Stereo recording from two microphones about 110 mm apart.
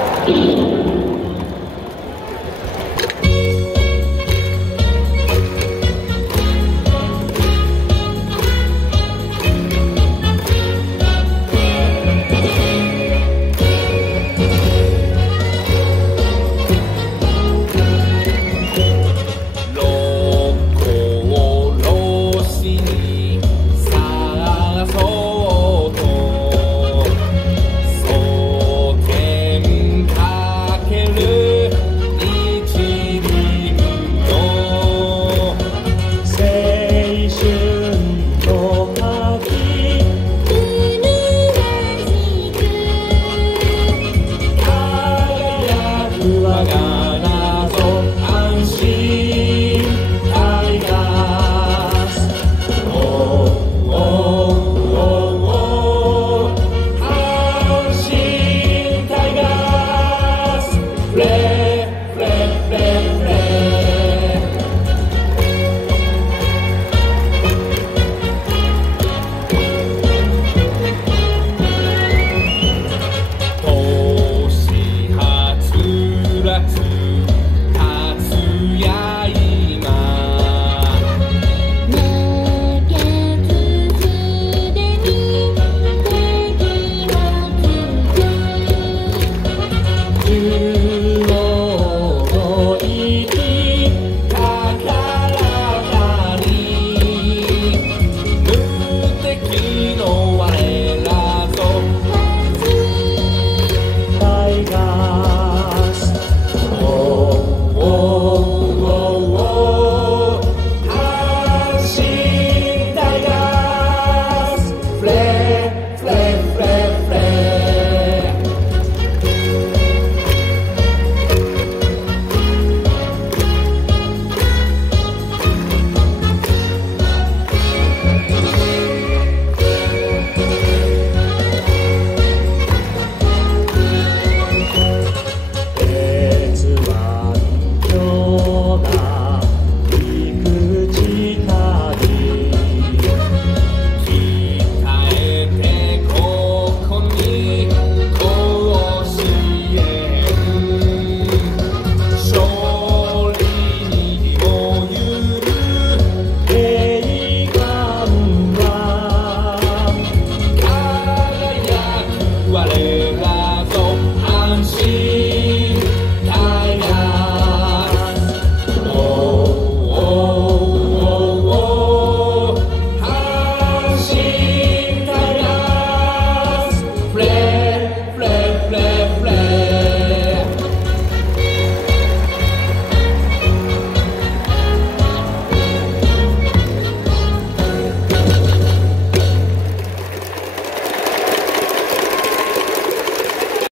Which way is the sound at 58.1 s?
20° right (ahead or behind).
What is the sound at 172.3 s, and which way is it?
Music, 20° right (ahead or behind).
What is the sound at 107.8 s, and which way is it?
Mantra, 20° right (ahead or behind).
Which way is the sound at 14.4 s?
35° left (ahead or behind).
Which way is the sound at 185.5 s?
50° left (ahead or behind).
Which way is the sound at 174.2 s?
40° left (ahead or behind).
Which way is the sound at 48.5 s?
20° right (ahead or behind).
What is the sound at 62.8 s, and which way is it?
Music, 15° right (ahead or behind).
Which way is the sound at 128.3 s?
35° left (ahead or behind).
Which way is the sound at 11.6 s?
15° right (ahead or behind).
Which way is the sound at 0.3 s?
10° right (ahead or behind).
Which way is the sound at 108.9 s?
20° right (ahead or behind).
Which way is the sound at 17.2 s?
35° left (ahead or behind).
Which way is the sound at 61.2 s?
15° right (ahead or behind).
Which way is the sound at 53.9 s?
15° right (ahead or behind).